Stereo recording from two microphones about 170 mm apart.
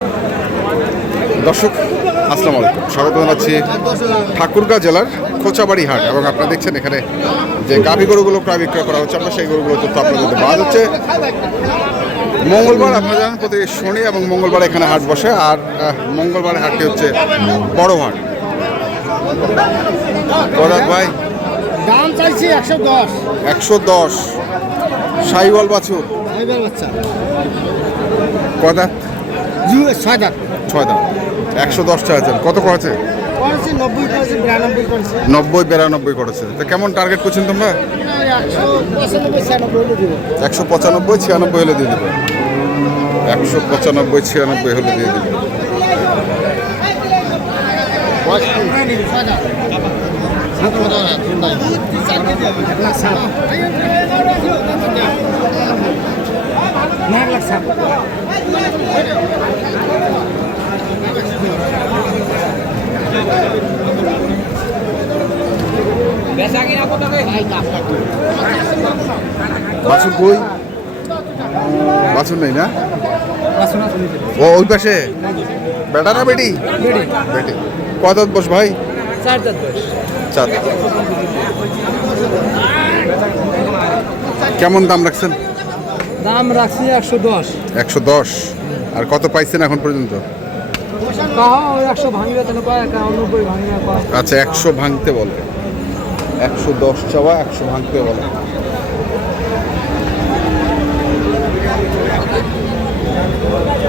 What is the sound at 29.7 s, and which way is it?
Speech, 80° right.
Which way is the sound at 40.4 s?
5° right (ahead or behind).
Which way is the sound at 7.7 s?
5° right (ahead or behind).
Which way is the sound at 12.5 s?
Centre (ahead or behind).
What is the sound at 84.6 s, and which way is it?
Speech, 15° right (ahead or behind).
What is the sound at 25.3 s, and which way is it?
Speech, 10° right (ahead or behind).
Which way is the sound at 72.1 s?
15° right (ahead or behind).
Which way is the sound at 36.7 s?
5° right (ahead or behind).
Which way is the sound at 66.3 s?
45° right (ahead or behind).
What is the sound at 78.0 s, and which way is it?
A man's voice, 5° right (ahead or behind).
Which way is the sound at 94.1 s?
Centre (ahead or behind).